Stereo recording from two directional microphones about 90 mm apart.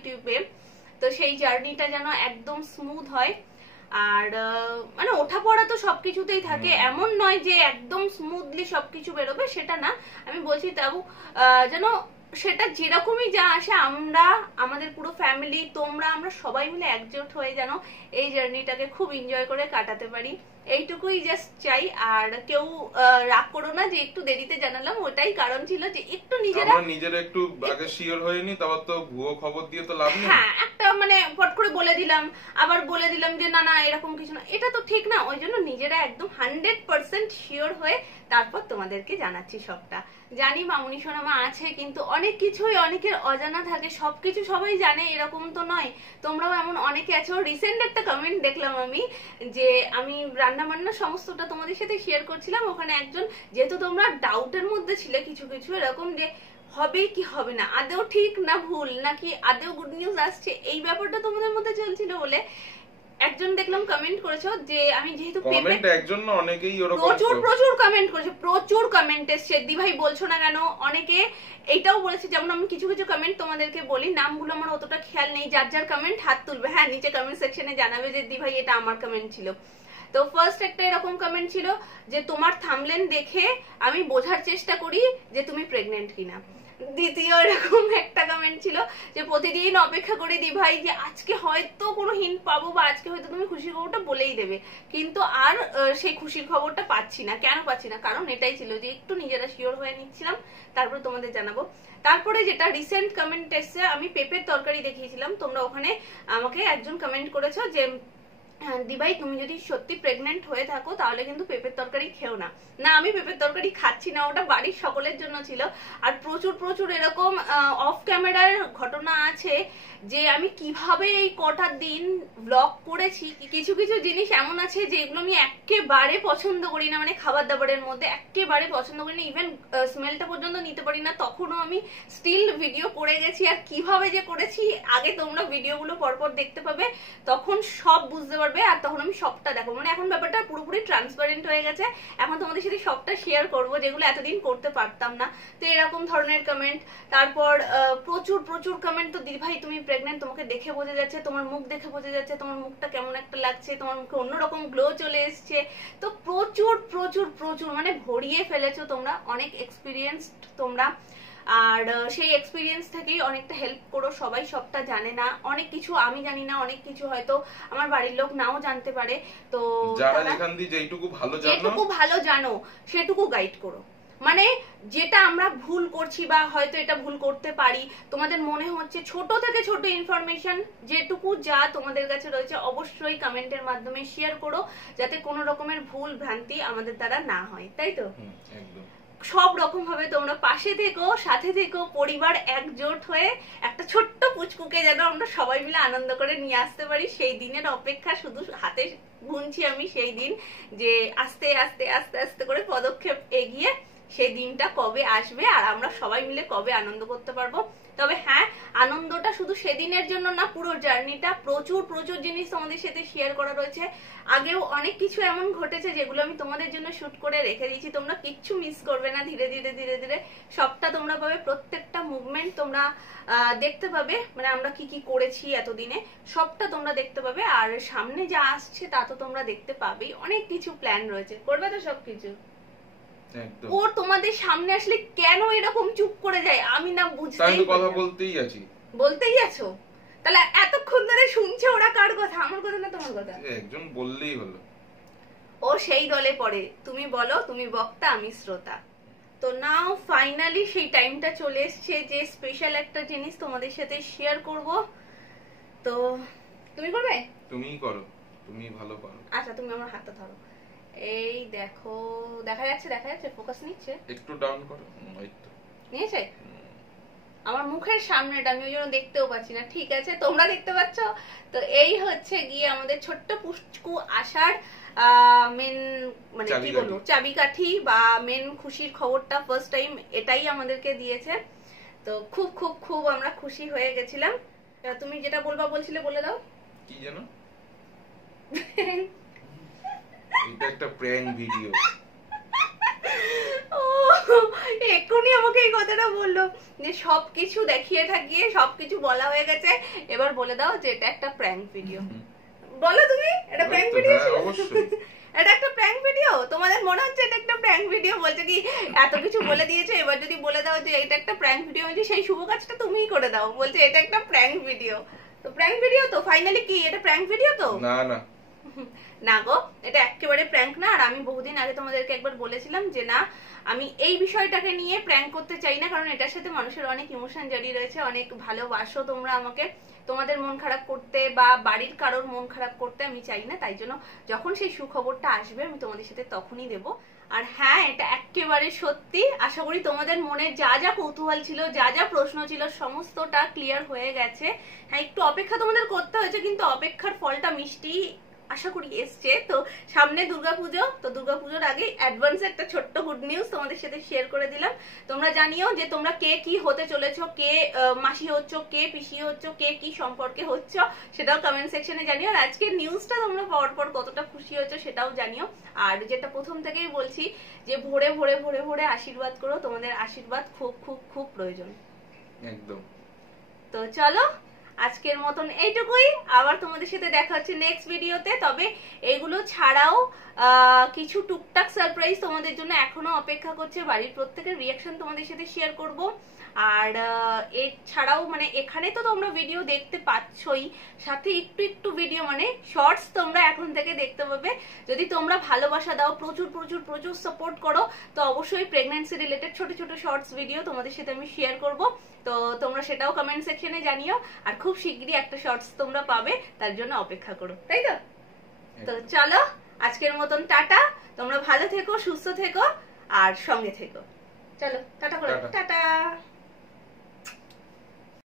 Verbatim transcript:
ইউটিউবে। তো সেই জার্নিটা যেন একদম স্মুথ হয়, আর মানে ওঠা পড়া তো সবকিছুতেই থাকে, এমন নয় যে একদম স্মুথলি সবকিছু বেরোবে, সেটা না আমি বলছি। তাও যেন সেটা যেরকমই যা আসে আমরা আমাদের পুরো ফ্যামিলি তোমরা আমরা সবাই মিলে একজোট হয়ে যেন এই জার্নিটাকে খুব এনজয় করে কাটাতে পারি, এইটুকুই জাস্ট চাই। আর কেউ রাগ করো না যে একটু দেরিতে জানালাম, ওটাই কারণ ছিল যে একটু নিজেরা নিজেরা একটু আগে শিওর হয়নি, তারপর তো ভুয়ো খবর দিয়ে তো লাভ নেই। হ্যাঁ, একটা মানে ফট করে বলে দিলাম, আবার বলে দিলাম যে না না এরকম কিছু না, এটা তো ঠিক না। ওই জন্য নিজেরা একদম হান্ড্রেড পার্সেন্ট শিওর হয়ে তারপর তোমাদেরকে জানাচ্ছি সবটা। জানি মামুনি সোনামা আছে, কিন্তু অনেক কিছুই অনেকের অজানা থাকে, সবকিছু সবাই জানে এরকম তো নয়। তোমরাও এমন অনেকে আছো। রিসেন্ট একটা কমেন্ট দেখলাম আমি, যে আমি রান্না বান্না সমস্তটা তোমাদের সাথে শেয়ার করছিলাম, ওখানে একজন, যেহেতু তোমরা ডাউটের মধ্যে ছিলে কিছু কিছু এরকম যে হবে কি হবে না, আদেও ঠিক না ভুল, নাকি আদেও গুড নিউজ আসছে, এই ব্যাপারটা তোমাদের মধ্যে চলছিল বলে একজন দেখলাম কমেন্ট করেছো যে আমি যেহেতু কমেন্ট একজন না অনেকেই এরকম প্রচুর প্রচুর কমেন্ট করেছে, প্রচুর কমেন্ট এসেছে। দি ভাই বলছো না কেন, অনেকে এইটাও বলেছে, যেমন আমি কিছু কিছু কমেন্ট তোমাদেরকে বলি, নামগুলো আমার অতটা খেয়াল নেই, যার যার কমেন্ট হাত তুলবে, হ্যাঁ নিচে কমেন্ট সেকশনে জানাবে যে দি ভাই এটা আমার কমেন্ট ছিল। তো ফার্স্ট একটা এরকম কমেন্ট ছিল যে তোমার থাম্বনেল দেখে আমি বোঝার চেষ্টা করি যে তুমি প্রেগনেন্ট কিনা। দ্বিতীয় এরকম একটা কমেন্ট ছিল যে প্রতিদিন অপেক্ষা করে দি ভাই যে আজকে হয়তো কোনো হিন্ট পাবো, বা আজকে হয়তো তুমি খুশির খবরটা বলেই দেবে, কিন্তু আর সেই খুশির খবরটা পাচ্ছি না। কেন পাচ্ছি না? কারণ এটাই ছিল যে একটু নিজেরা শিওর হয়ে নিচ্ছিলাম, তারপরে তোমাদের জানাবো। তারপরে যেটা রিসেন্ট কমেন্ট এসছে, আমি পেঁপের তরকারি দেখিয়েছিলাম, তোমরা ওখানে আমাকে একজন কমেন্ট করেছো যে দি ভাই তুমি যদি সত্যি প্রেগনেন্ট হয়ে থাকো তাহলে কিন্তু পেঁপের তরকারি খেও না। না, আমি পেঁপের তরকারি খাচ্ছি না, ওটা বাড়ির সকলের জন্য ছিল। আর প্রচুর প্রচুর এরকম অফ ক্যামেরার ঘটনা আছে যে আমি কিভাবে এই কটা দিন ব্লগ করেছি। কিছু কিছু জিনিস এমন আছে যেগুলো আমি একেবারে পছন্দ করি না, মানে খাবার দাবারের মধ্যে একেবারে পছন্দ করি না, ইভেন স্মেলটা পর্যন্ত নিতে পারি না, তখনও আমি স্টিল ভিডিও করে গেছি। আর কিভাবে যে করেছি আগে তোমরা ভিডিওগুলো পরপর দেখতে পাবে, তখন সব বুঝতে পারবে, আর তখন আমি সবটা দেখো। মানে এখন ব্যাপারটা পুরোপুরি ট্রান্সপারেন্ট হয়ে গেছে, এখন তোমাদের সাথে সবটা শেয়ার করবো যেগুলো এতদিন করতে পারতাম না। তো এরকম ধরনের কমেন্ট, তারপর প্রচুর প্রচুর কমেন্ট, তো দিদি ভাই তুমি প্রেগনেন্ট, তোমাকে দেখে বোঝা যাচ্ছে, তোমার মুখ দেখে বোঝা যাচ্ছে, তোমার মুখটা কেমন একটা লাগছে, তোমার মুখে অন্যরকম গ্লো চলে এসছে। তো প্রচুর প্রচুর প্রচুর মানে ভরিয়ে ফেলেছো তোমরা, অনেক এক্সপিরিয়েন্সড তোমরা, আর সেই এক্সপিরিয়েন্স থেকেই অনেকটা হেল্প করো। সবাই সবটা জানে না, অনেক কিছু আমি জানি না, অনেক কিছু হয়তো আমার বাড়ির লোক নাও জানতে পারে। তো যারা যেখান দিয়ে যেটুকু ভালো জানো যেটুকু ভালো জানো সেটুকু গাইড করো। মানে যেটা আমরা ভুল করছি বা হয়তো এটা ভুল করতে পারি, তোমাদের মনে হচ্ছে ছোট থেকে ছোট ইনফরমেশন যেটুকু যা তোমাদের কাছে রয়েছে অবশ্যই কমেন্টের মাধ্যমে শেয়ার করো, যাতে কোনো রকমের ভুল ভ্রান্তি আমাদের দ্বারা না হয়, তাই তো? একদম সব রকম ভাবে তোমরা পাশে থেকো, সাথে থেকো, পরিবার একজোট হয়ে একটা ছোট্ট পুচকুকে যেন আমরা সবাই মিলে আনন্দ করে নিয়ে আসতে পারি, সেই দিনের অপেক্ষা শুধু হাতে গুনছি আমি, সেই দিন যে আস্তে আস্তে আস্তে আস্তে করে পদক্ষেপ এগিয়ে সেই দিনটা কবে আসবে আর আমরা সবাই মিলে কবে আনন্দ করতে পারবো। তবে হ্যাঁ, আনন্দটা শুধু সেদিনের জন্য না, পুরো জার্নিটা প্রচুর প্রচুর জিনিস তোমাদের সাথে শেয়ার করা রয়েছে। আগেও অনেক কিছু এমন ঘটেছে যেগুলো আমি তোমাদের জন্য শুট করে রেখে দিয়েছি, তোমরা কিচ্ছু মিস করবে না। ধীরে ধীরে ধীরে ধীরে সবটা তোমরা পাবে, প্রত্যেকটা মুভমেন্ট তোমরা দেখতে পাবে, মানে আমরা কি কি করেছি এতদিনে সবটা তোমরা দেখতে পাবে। আর সামনে যা আসছে তা তো তোমরা দেখতে পাবেই, অনেক কিছু প্ল্যান রয়েছে, করবে তো সবকিছু। ও তোমাদের সামনে আসলে কেন এরকম চুপ করে যায় আমি না বুঝতেই, কথা বলতেই আছি বলতেই আছো, তাহলে এতক্ষণ ধরে শুনছে ওরা কার কথা, আমার কথা না তোমার কথা? একজন বললেই হলো। ও সেই দলে পড়ে, তুমি বলো, তুমি বক্তা আমি শ্রোতা। তো নাও ফাইনালি সেই টাইমটা চলে এসছে যে স্পেশাল একটা জিনিস তোমাদের সাথে শেয়ার করব। তো তুমি করবে? তুমিই করো, তুমি ভালো পারো। আচ্ছা তুমি আমার হাতটা ধরো, এই দেখো দেখা যাচ্ছে, দেখা যাচ্ছে, ফোকাস নিচ্ছে, একটু ডাউন করো, এই তো নিয়েছে আমার মুখের সামনেটা, আমি ওই জন্য দেখতেও পাচ্ছি না। ঠিক আছে তোমরা দেখতে পাচ্ছ। তো এই হচ্ছে গিয়ে আমাদের ছোট্ট পুচকু আসার মেন মানে কি বলবো চাবিকাঠি বা মেন খুশির খবরটা ফার্স্ট টাইম এটাই আমাদেরকে দিয়েছে। তো খুব খুব খুব আমরা খুশি হয়ে গেছিলাম। তুমি যেটা বলবা বলছিলে বলে দাও। কি জানো? এটা একটা প্র্যাঙ্ক ভিডিও। ও এক্ষুনি আমাকে এই কথাটা বললো যে সবকিছু দেখিয়ে থাকিয়ে সবকিছু বলা হয়ে গেছে, এবার বলে দাও যে এটা একটা প্র্যাঙ্ক ভিডিও। বলো তুমি, এটা প্র্যাঙ্ক ভিডিও? অবশ্যই এটা একটা প্র্যাঙ্ক ভিডিও। তোমাদের মনে হচ্ছে এটা একটা প্র্যাঙ্ক ভিডিও? বলছে কি এত কিছু বলে দিয়েছে, এবার যদি বলে দাও যে এটা একটা প্র্যাঙ্ক ভিডিও, হচ্ছে সেই শুভ কাজটা তুমিই করে দাও। বলছে এটা একটা প্র্যাঙ্ক ভিডিও। তো প্র্যাঙ্ক ভিডিও তো ফাইনালি কি এটা প্র্যাঙ্ক ভিডিও তো? না না না গো, এটা একেবারে প্র্যাঙ্ক না। আর আমি বহুদিন আগে তোমাদেরকে একবার বলেছিলাম যে না আমি এই বিষয়টাকে নিয়ে প্র্যাঙ্ক করতে চাই না, কারণ এটার সাথে মানুষের অনেক ইমোশন জড়িয়ে রয়েছে, অনেক ভালোবাসো তোমরা আমাকে, তোমাদের মন খারাপ করতে বা বাড়ির কারোর মন খারাপ করতে আমি চাই না। তাই জন্য যখন সেই সুখবরটা আসবে আমি তোমাদের সাথে তখনই দেব। আর হ্যাঁ এটা একেবারে সত্যি, আশা করি তোমাদের মনে যা যা কৌতূহল ছিল, যা যা প্রশ্ন ছিল সমস্তটা ক্লিয়ার হয়ে গেছে। হ্যাঁ একটু অপেক্ষা তোমাদের করতে হয়েছে, কিন্তু অপেক্ষার ফলটা মিষ্টি আশা করি এসছে। তো সামনে দুর্গাপুজো, তো দুর্গাপুজোর আগে অ্যাডভান্সে একটা ছোট্ট গুড নিউজ তোমাদের সাথে শেয়ার করে দিলাম। তোমরা জানিও যে তোমরা কে কি হতে চলেছো, কে মাসি হচ্ছ, কে পিসি হচ্ছ, কে কি সম্পর্কে হচ্ছ, সেটাও কমেন্ট সেকশনে জানিও। আর আজকের নিউজটা তোমরা পাওয়ার পর কতটা খুশি হচ্ছ সেটাও জানিও। আর যেটা প্রথম থেকেই বলছি যে ভোরে ভোরে ভোরে ভোরে আশীর্বাদ করো, তোমাদের আশীর্বাদ খুব খুব খুব প্রয়োজন একদম। তো চলো আজকের মতন এইটুকুই, আবার তোমাদের সাথে দেখা হচ্ছে নেক্সট ভিডিওতে। তবে এগুলো ছাড়াও কিছু টুকটাক সারপ্রাইজ তোমাদের জন্য এখনো অপেক্ষা করছে, বাড়ির প্রত্যেকের রিয়াকশন তোমাদের সাথে শেয়ার করব। আর এছাড়াও মানে এখানে তো তোমরা ভিডিও দেখতে পাচ্ছই, সাথে একটু একটু ভিডিও মানে শর্টস তোমরা এখন থেকে দেখতে পাবে। যদি তোমরা ভালোবাসা দাও, প্রচুর প্রচুর প্রচুর সাপোর্ট করো, তো অবশ্যই প্রেগন্যান্সি রিলেটেড ছোট ছোট শর্টস ভিডিও তোমাদের সাথে আমি শেয়ার করব। তো তোমরা সেটাও কমেন্ট সেকশনে জানিও। আর খুব শিগগিরই একটা শর্টস তোমরা পাবে, তার জন্য অপেক্ষা করো, তাই তো? তো চলো আজকের মতন টাটা, তোমরা ভালো থেকো, সুস্থ থেকো আর সঙ্গে থেকো। চলো টাটা করে, টাটা।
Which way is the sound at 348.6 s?
25° right (ahead or behind).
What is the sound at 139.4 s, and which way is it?
A woman's voice, 30° right (ahead or behind).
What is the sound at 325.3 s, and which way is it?
A woman's voice, 30° right (ahead or behind).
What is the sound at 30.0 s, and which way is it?
A woman's voice, 30° right (ahead or behind).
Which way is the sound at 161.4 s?
35° right (ahead or behind).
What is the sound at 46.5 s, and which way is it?
A woman's voice, 25° right (ahead or behind).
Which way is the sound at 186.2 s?
30° right (ahead or behind).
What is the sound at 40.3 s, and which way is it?
A woman's voice, 30° right (ahead or behind).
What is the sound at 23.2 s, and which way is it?
A woman's voice, 25° right (ahead or behind).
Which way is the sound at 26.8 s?
25° left (ahead or behind).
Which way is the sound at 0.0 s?
25° right (ahead or behind).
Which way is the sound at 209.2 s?
25° right (ahead or behind).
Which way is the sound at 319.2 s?
30° right (ahead or behind).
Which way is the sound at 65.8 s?
20° left (ahead or behind).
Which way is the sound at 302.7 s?
20° right (ahead or behind).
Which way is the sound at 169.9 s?
20° left (ahead or behind).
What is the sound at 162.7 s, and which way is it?
A woman's voice, 30° right (ahead or behind).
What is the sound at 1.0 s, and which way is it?
A woman's voice, 30° right (ahead or behind).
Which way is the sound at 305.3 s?
35° right (ahead or behind).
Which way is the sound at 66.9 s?
25° right (ahead or behind).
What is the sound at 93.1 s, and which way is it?
A woman's voice, 25° right (ahead or behind).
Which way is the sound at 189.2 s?
30° right (ahead or behind).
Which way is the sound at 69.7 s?
30° right (ahead or behind).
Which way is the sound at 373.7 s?
30° right (ahead or behind).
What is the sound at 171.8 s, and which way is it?
A woman's voice, 25° right (ahead or behind).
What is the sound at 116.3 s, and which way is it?
A woman's voice, 30° right (ahead or behind).